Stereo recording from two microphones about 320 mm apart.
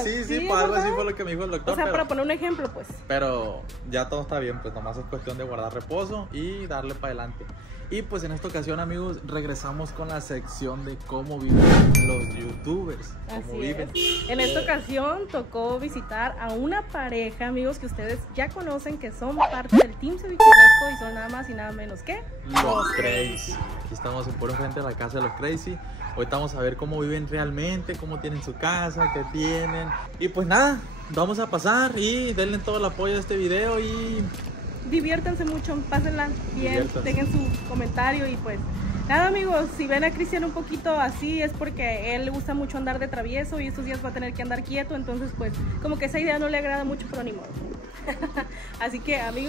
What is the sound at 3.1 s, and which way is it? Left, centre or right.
Speech, centre.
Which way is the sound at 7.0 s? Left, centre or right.
Centre.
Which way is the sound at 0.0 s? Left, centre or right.
Centre.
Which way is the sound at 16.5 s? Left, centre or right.
Centre.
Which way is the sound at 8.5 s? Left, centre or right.
Centre.